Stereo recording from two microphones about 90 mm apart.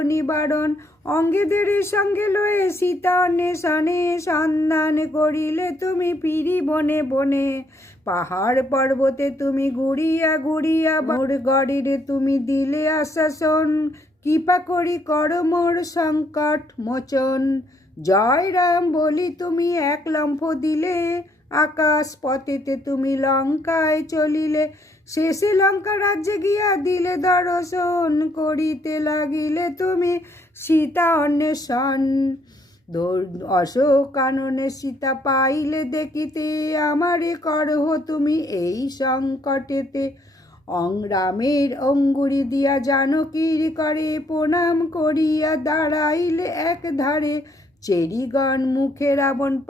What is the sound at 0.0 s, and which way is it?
Speech, 35° left (ahead or behind).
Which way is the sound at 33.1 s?
45° left (ahead or behind).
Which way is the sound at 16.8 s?
45° left (ahead or behind).